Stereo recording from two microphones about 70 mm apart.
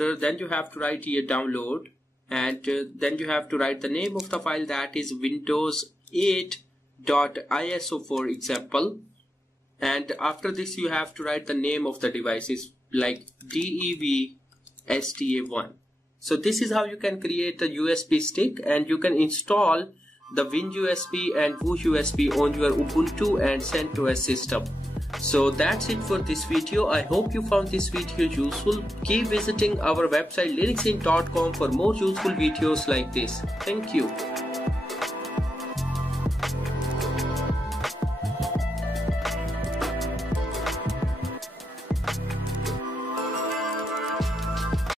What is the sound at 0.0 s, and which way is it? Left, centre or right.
Speech, centre.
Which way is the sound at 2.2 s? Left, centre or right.
Centre.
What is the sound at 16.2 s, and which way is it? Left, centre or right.
Speech, centre.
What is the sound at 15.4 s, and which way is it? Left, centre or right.
Speech, left.